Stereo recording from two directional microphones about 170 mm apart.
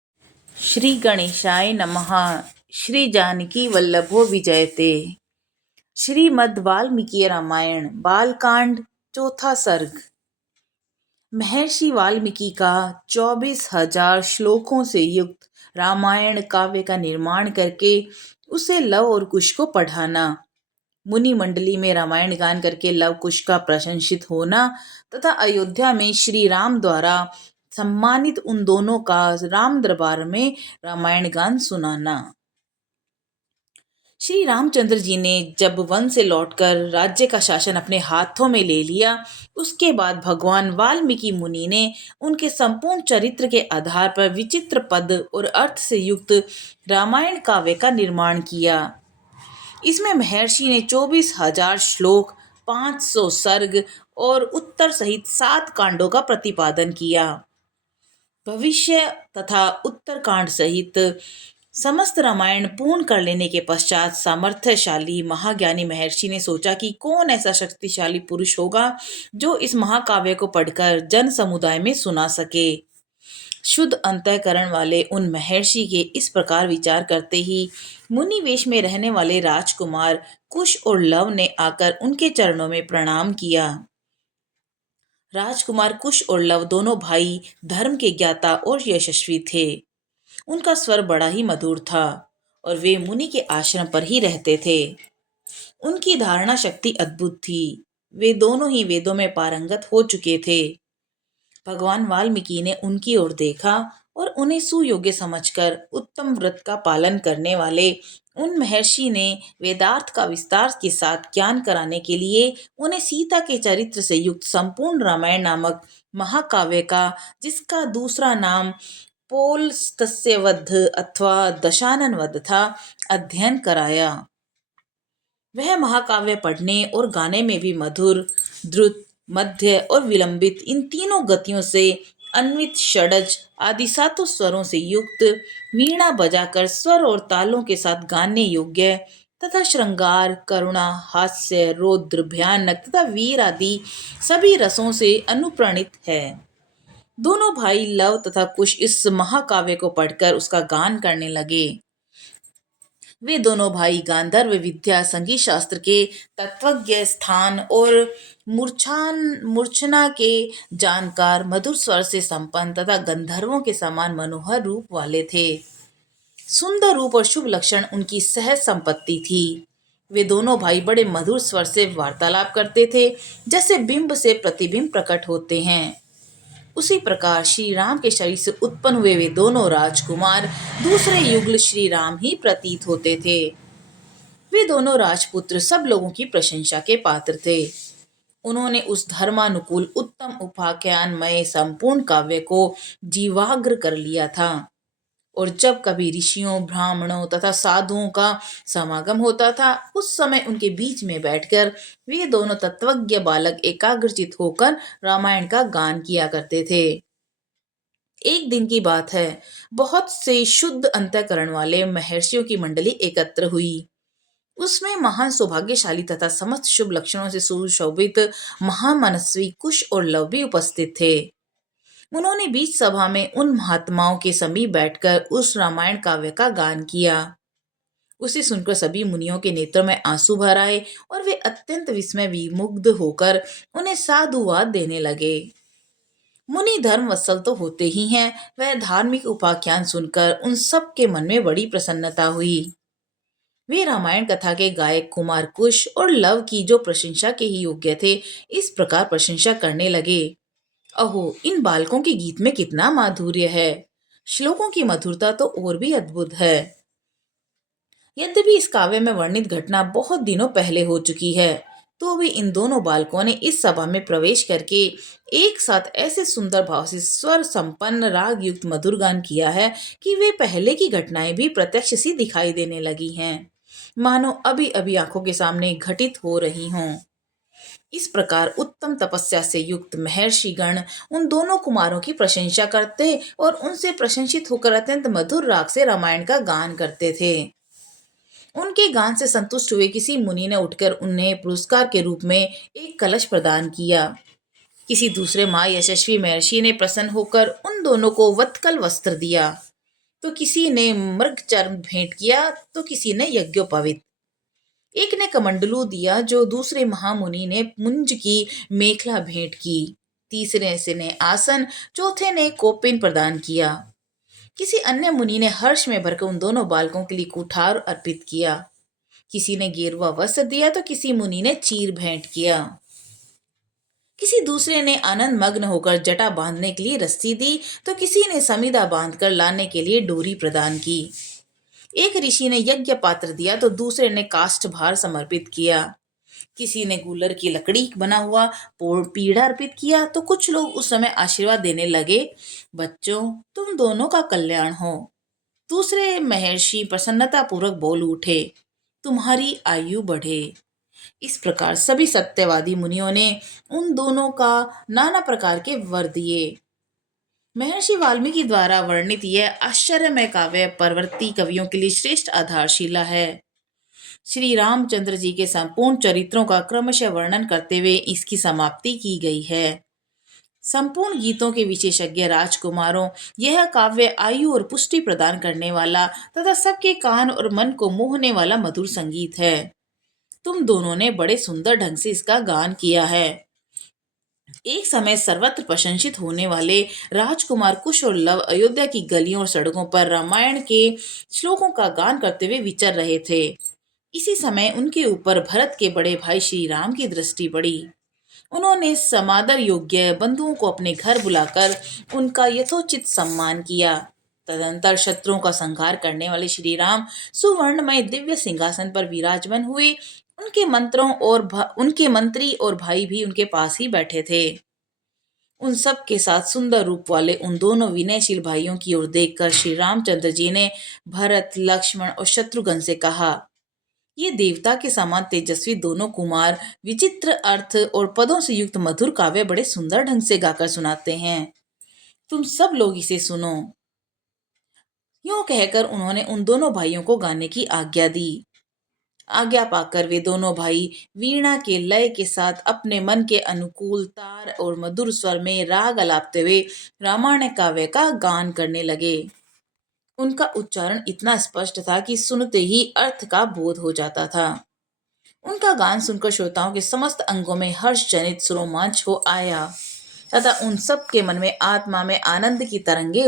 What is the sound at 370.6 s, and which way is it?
A woman's voice, 30° right (ahead or behind).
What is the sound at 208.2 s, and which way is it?
Speech, 25° right (ahead or behind).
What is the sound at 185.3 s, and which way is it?
Speech, 25° right (ahead or behind).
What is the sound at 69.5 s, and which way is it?
Speech, 35° right (ahead or behind).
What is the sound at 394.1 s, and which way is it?
A woman's voice, 35° right (ahead or behind).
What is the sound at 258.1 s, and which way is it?
Speech, 25° right (ahead or behind).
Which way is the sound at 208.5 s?
20° right (ahead or behind).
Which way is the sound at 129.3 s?
30° right (ahead or behind).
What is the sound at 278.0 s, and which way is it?
Speech, 25° right (ahead or behind).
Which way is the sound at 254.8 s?
25° right (ahead or behind).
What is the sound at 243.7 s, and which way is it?
Speech, 25° right (ahead or behind).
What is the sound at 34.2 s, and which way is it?
Speech, 30° right (ahead or behind).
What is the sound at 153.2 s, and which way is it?
A woman's voice, 25° right (ahead or behind).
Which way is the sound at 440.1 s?
25° right (ahead or behind).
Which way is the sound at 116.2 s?
30° right (ahead or behind).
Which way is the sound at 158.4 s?
25° right (ahead or behind).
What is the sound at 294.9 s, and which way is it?
Speech, 35° right (ahead or behind).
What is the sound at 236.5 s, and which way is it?
Speech, 25° right (ahead or behind).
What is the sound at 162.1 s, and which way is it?
Speech, 30° right (ahead or behind).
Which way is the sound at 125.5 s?
35° right (ahead or behind).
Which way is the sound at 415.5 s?
25° right (ahead or behind).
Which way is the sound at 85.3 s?
35° right (ahead or behind).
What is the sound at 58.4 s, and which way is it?
Speech, 35° right (ahead or behind).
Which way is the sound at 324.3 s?
30° right (ahead or behind).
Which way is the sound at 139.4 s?
30° right (ahead or behind).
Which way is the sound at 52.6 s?
30° right (ahead or behind).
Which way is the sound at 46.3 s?
20° right (ahead or behind).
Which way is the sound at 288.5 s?
25° right (ahead or behind).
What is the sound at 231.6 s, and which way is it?
Speech, 20° right (ahead or behind).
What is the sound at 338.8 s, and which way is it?
Speech, 25° right (ahead or behind).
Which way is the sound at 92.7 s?
40° right (ahead or behind).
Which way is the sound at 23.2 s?
20° right (ahead or behind).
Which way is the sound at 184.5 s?
25° right (ahead or behind).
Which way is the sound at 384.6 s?
35° right (ahead or behind).